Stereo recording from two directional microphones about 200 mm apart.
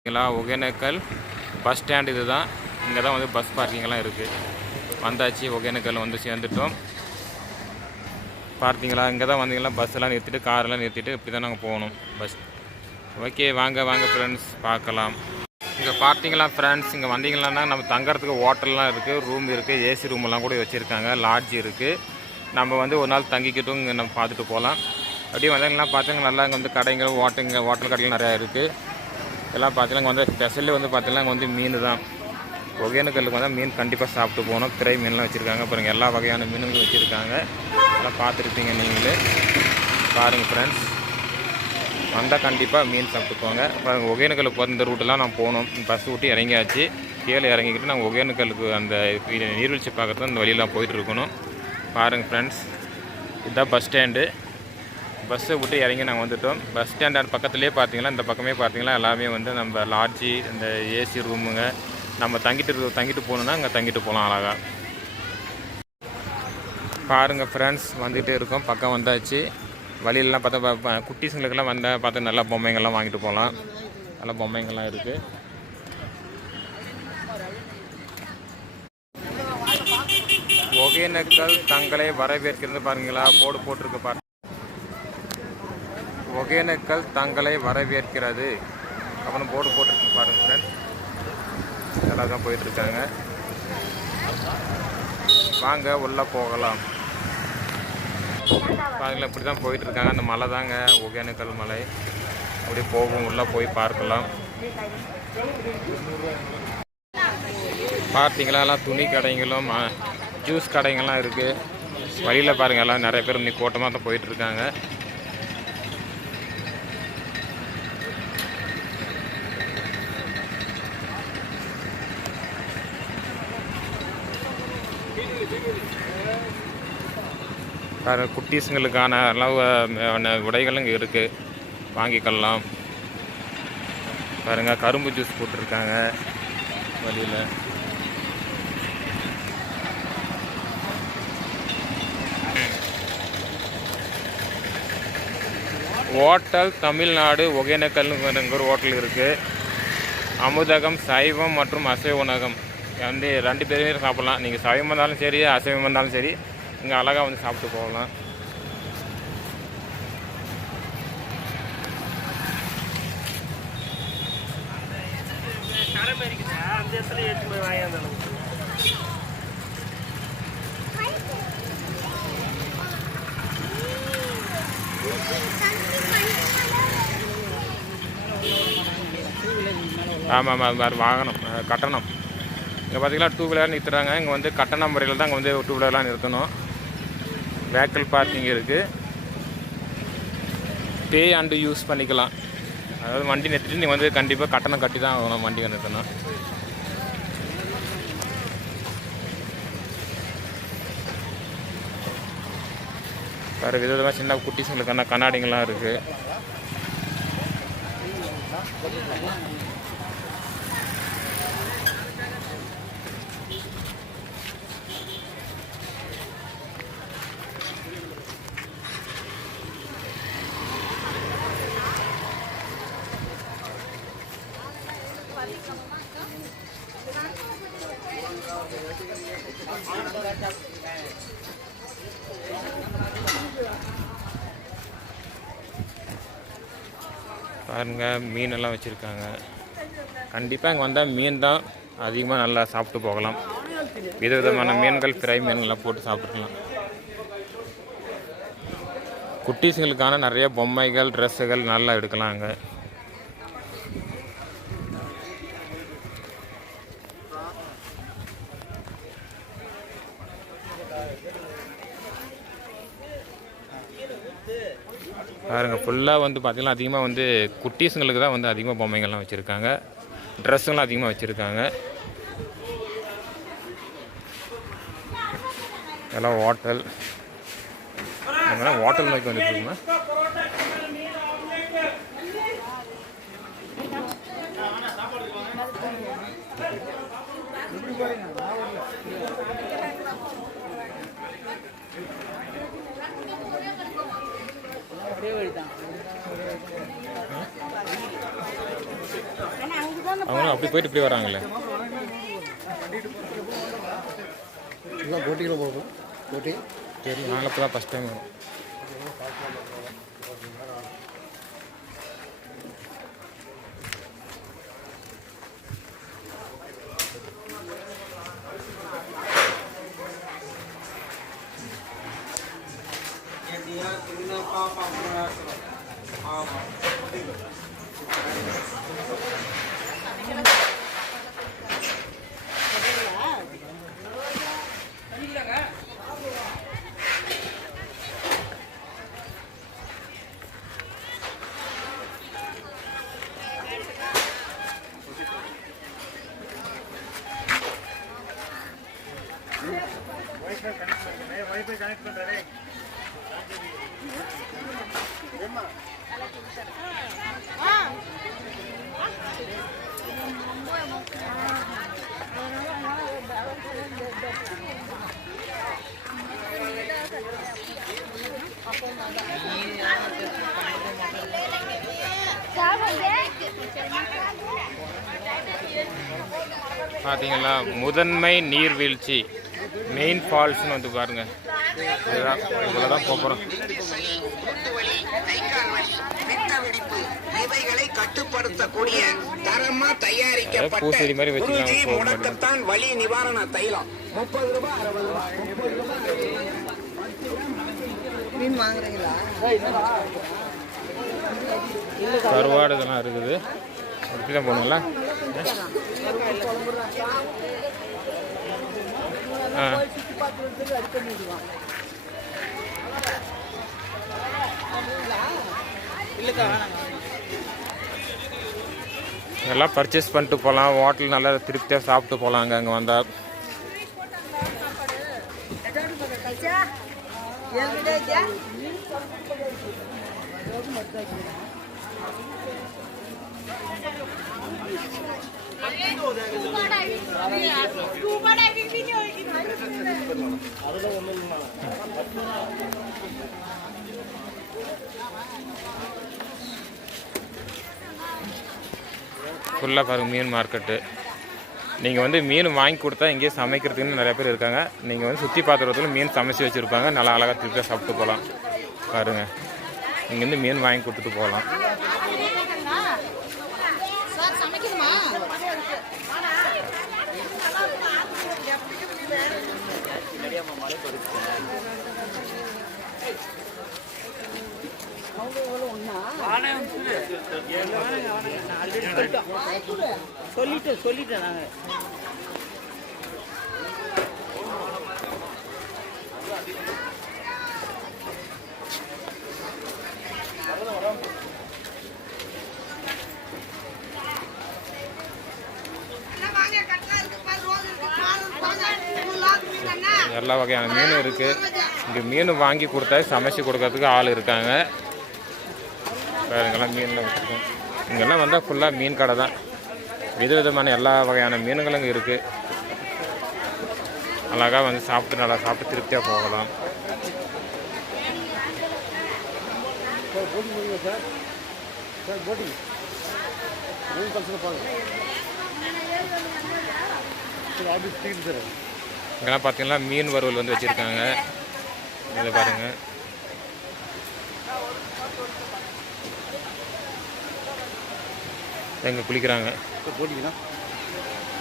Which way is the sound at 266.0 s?
30° right (ahead or behind).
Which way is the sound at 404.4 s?
20° right (ahead or behind).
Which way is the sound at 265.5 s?
10° right (ahead or behind).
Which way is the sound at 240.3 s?
15° right (ahead or behind).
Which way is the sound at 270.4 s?
5° left (ahead or behind).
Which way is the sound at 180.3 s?
Centre (ahead or behind).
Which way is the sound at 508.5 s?
10° right (ahead or behind).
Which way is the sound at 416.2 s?
60° left (ahead or behind).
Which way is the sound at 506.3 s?
10° right (ahead or behind).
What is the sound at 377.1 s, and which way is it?
Speech, centre (ahead or behind).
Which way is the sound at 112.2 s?
5° right (ahead or behind).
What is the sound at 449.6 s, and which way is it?
Speech, centre (ahead or behind).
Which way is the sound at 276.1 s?
15° right (ahead or behind).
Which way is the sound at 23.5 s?
5° right (ahead or behind).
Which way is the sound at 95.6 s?
15° right (ahead or behind).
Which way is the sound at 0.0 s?
Centre (ahead or behind).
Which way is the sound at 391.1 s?
10° left (ahead or behind).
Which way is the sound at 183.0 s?
Centre (ahead or behind).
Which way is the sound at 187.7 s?
10° left (ahead or behind).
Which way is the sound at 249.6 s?
30° right (ahead or behind).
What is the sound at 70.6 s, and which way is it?
A man's voice, 15° right (ahead or behind).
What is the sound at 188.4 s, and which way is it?
Speech, 10° left (ahead or behind).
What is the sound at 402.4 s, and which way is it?
A man's voice, 35° right (ahead or behind).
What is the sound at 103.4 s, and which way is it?
Speech, 5° right (ahead or behind).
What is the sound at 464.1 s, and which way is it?
Chatter, 20° left (ahead or behind).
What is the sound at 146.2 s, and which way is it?
Speech, 5° right (ahead or behind).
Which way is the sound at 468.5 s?
35° left (ahead or behind).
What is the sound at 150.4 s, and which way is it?
Speech, 5° right (ahead or behind).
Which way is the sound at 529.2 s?
Centre (ahead or behind).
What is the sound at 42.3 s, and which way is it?
Speech, 15° right (ahead or behind).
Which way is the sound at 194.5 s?
15° left (ahead or behind).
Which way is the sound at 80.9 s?
10° right (ahead or behind).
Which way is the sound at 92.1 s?
15° right (ahead or behind).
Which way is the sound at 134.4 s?
5° right (ahead or behind).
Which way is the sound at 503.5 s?
Centre (ahead or behind).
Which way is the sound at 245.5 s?
25° right (ahead or behind).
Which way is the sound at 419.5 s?
10° right (ahead or behind).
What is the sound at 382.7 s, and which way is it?
A man's voice, 20° left (ahead or behind).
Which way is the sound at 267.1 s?
5° left (ahead or behind).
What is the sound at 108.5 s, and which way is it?
Speech, 10° left (ahead or behind).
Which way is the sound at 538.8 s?
10° right (ahead or behind).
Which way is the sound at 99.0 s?
5° right (ahead or behind).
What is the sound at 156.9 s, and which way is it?
Speech, 5° right (ahead or behind).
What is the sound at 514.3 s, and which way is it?
Speech, 5° right (ahead or behind).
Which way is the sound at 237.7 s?
5° right (ahead or behind).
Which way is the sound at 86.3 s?
15° right (ahead or behind).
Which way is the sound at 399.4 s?
40° right (ahead or behind).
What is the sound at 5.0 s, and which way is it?
Speech, centre (ahead or behind).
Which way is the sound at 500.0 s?
Centre (ahead or behind).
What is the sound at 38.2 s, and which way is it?
Speech, 10° right (ahead or behind).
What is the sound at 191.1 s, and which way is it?
Speech, 25° left (ahead or behind).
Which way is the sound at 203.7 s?
15° right (ahead or behind).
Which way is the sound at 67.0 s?
10° right (ahead or behind).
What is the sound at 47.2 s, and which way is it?
Speech, 10° right (ahead or behind).